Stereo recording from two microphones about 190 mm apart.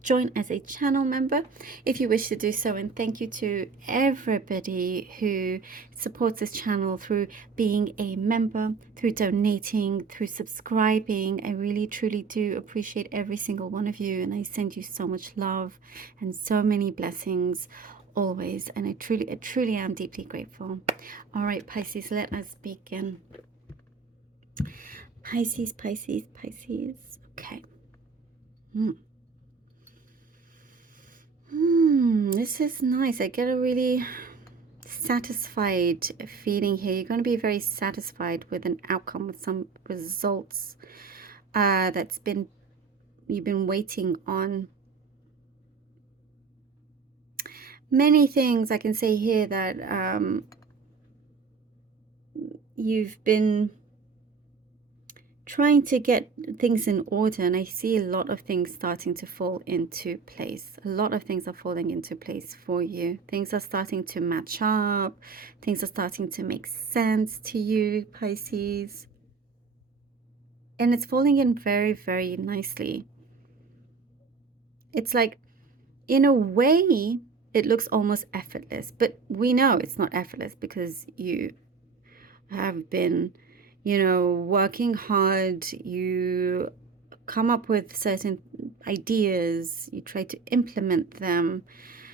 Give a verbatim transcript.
join as a channel member if you wish to do so. And thank you to everybody who supports this channel through being a member, through donating, through subscribing. I really truly do appreciate every single one of you, and I send you so much love and so many blessings always, and I truly I truly am deeply grateful. All right, Pisces, let us begin. Pisces, Pisces, Pisces. Okay. Hmm. Hmm, this is nice. I get a really satisfied feeling here. You're going to be very satisfied with an outcome, with some results uh, that's been you've been waiting on. Many things I can say here that um, you've been trying to get things in order, and I see a lot of things starting to fall into place. A lot of things are falling into place for you. Things are starting to match up. Things are starting to make sense to you, Pisces. And it's falling in very, very nicely. It's like, in a way, it looks almost effortless, but we know it's not effortless because you have been, you know, working hard. You come up with certain ideas, you try to implement them,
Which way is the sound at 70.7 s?
55° right (ahead or behind).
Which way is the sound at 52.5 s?
45° right (ahead or behind).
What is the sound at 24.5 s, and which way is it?
A woman's voice, 45° right (ahead or behind).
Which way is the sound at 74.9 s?
55° right (ahead or behind).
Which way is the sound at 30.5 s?
45° right (ahead or behind).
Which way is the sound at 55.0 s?
45° right (ahead or behind).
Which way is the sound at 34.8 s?
50° right (ahead or behind).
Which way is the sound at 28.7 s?
45° right (ahead or behind).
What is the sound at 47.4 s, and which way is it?
Speech, 50° right (ahead or behind).